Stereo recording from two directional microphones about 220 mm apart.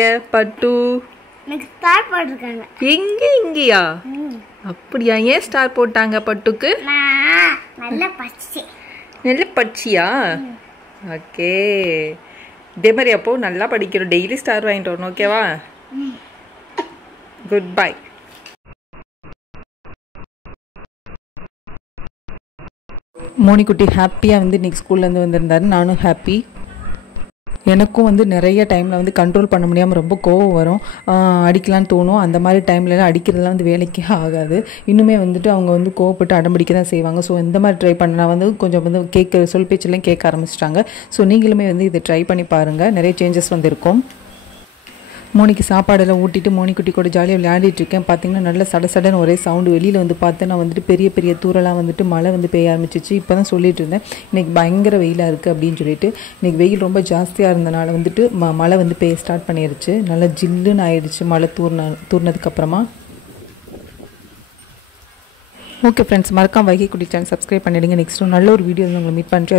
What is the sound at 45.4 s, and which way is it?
Speech, 45° left (ahead or behind).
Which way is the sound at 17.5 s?
10° right (ahead or behind).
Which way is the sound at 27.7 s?
45° left (ahead or behind).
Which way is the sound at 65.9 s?
45° left (ahead or behind).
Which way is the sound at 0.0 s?
10° right (ahead or behind).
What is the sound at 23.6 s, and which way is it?
A woman's voice, 45° left (ahead or behind).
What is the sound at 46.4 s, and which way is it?
Speech, 40° left (ahead or behind).